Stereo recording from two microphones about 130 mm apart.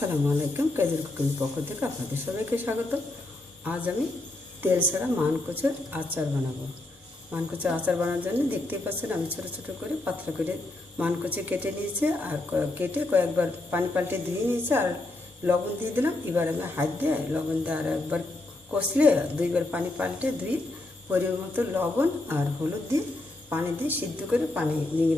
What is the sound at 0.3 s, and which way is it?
A woman's voice, 20° right (ahead or behind).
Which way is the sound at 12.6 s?
15° right (ahead or behind).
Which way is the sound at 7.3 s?
15° right (ahead or behind).